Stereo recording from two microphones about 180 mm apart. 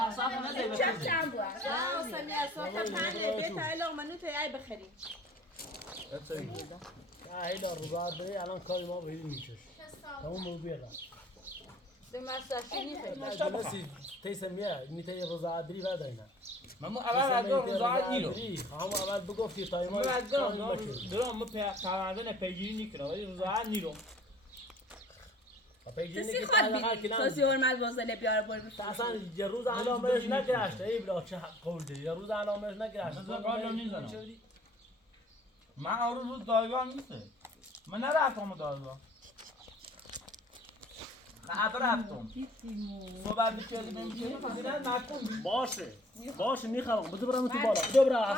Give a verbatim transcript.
چند بوده؟ آه سمیه صافت پنجه بیت ایلا منو تیای بخریم. ایلا رو بعد بری الان کاری ما بهید میکش. تمام موضوع دار. دمساشی نیست. دمسی تی سمیه نیتی روزا بری بعد اینا. مامو اول دو روزا ایلو. مامو اول بگفتی تایما. درام درام ما پرونده نپیگیری نکنه ولی روزا نیلو. تسی خود بینی تسی هرمت بازده بیاره بول بفرست اصلا یه روز علامهش نگرشته ای بلا چه قولده یه روز علامهش نگرشته من دایگان نیزنم من آرو روز دایگان نیسته من نرفتم دایگان خب رفتم صحبت میکردی نمیکردی باشه باشه میخوام بذار برم تو بالا بذار برم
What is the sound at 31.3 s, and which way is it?
Speech, centre (ahead or behind).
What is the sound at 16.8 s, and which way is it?
Speech, 25° right (ahead or behind).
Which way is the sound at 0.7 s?
50° left (ahead or behind).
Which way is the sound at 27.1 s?
90° left.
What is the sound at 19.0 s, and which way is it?
Speech, 20° left (ahead or behind).